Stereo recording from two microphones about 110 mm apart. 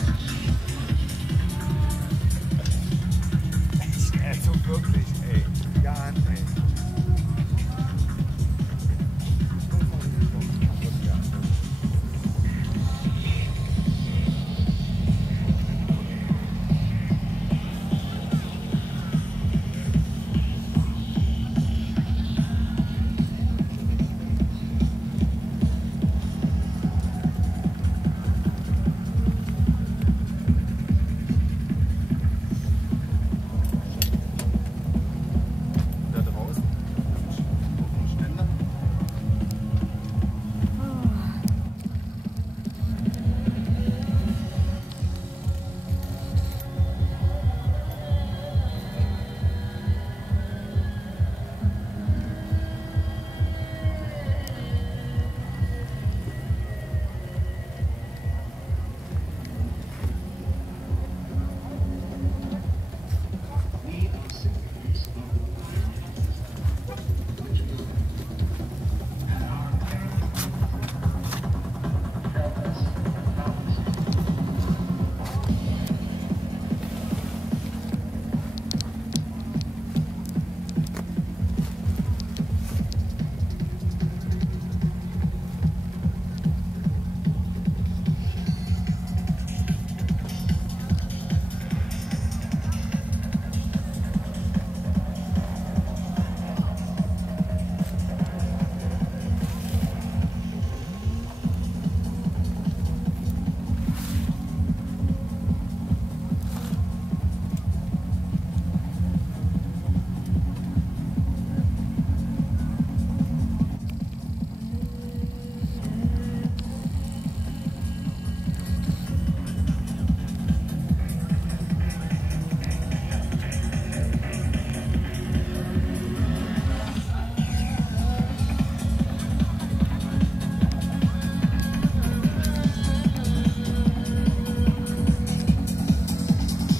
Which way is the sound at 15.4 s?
20° right (ahead or behind).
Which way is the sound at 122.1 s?
20° right (ahead or behind).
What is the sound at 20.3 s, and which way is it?
Music, 20° left (ahead or behind).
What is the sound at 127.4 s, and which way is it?
Music, 15° left (ahead or behind).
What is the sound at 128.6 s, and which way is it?
Music, centre (ahead or behind).